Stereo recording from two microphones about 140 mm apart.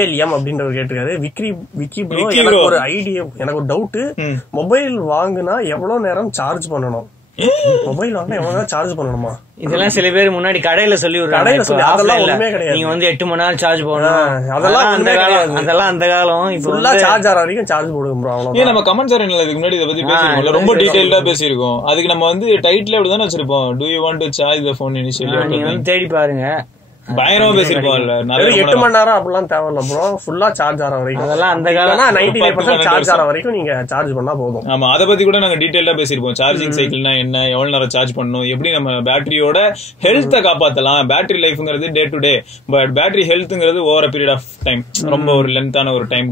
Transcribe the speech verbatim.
இல்லையாம் அப்படின்றவர் கேட்டிருக்காரு. விக்கி விக்கி ப்ரோ, எனக்கு ஒரு ஐடியா, எனக்கு ஒரு டவுட். மொபைல் வாங்குனா எவ்வளவு நேரம் சார்ஜ் பண்ணணும்? மொபைல் வாங்கினா எவ்வளவு நேரம் சார்ஜ் பண்ணணுமா? இதெல்லாம் சில பேர் முன்னாடி கடையில சொல்லி ஒரு கடையில சொல்லி அதெல்லாம் ஒண்ணுமே கிடையாது. நீங்க வந்து எட்டு மணி நேரம் சார்ஜ் போடணும், அதெல்லாம் அந்த காலம். அதெல்லாம் அந்த காலம். இப்ப சார்ஜ் ஆற வரைக்கும் சார்ஜ் போடுவோம். ஏன் நம்ம கமெண்ட் சார் இதுக்கு முன்னாடி இதை பத்தி பேசிருக்கோம், ரொம்ப டீடைலா பேசிருக்கோம். அதுக்கு நம்ம வந்து டைட்டில் அப்படிதானே வச்சிருப்போம், to you want to charge the phone initially. நீங்க வந்து தேடி பாருங்க, பயங்கரமா பேசிருப்போம்ல. எட்டு மணி நேரம் அப்படிலாம் தேவையில்ல ப்ரோ, ஃபுல்லா சார்ஜ் ஆற வரைக்கும். அதெல்லாம் அந்த காலம் தொண்ணூற்று ஐந்து சதவீதம் சார்ஜ் ஆற வரைக்கும் நீங்க சார்ஜ் பண்ணா போதும். ஆமா, அத பத்தி கூட நாங்க டீடைலா பேசிருப்போம். சார்ஜிங் சைக்கிள்னா என்ன, எவ்வளவு நேரம் சார்ஜ் பண்ணணும், எப்படி நம்ம பேட்டரியோட ஹெல்த்தை காப்பாத்தலாம். Battery லைஃப்ங்கிறது day to day, but battery ஹெல்த்ங்கிறது over period of time, ரொம்ப ஒரு லென்த்தான ஒரு டைம்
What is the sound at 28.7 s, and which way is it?
Speech, 15° left (ahead or behind).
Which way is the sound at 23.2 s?
45° left (ahead or behind).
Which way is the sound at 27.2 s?
50° left (ahead or behind).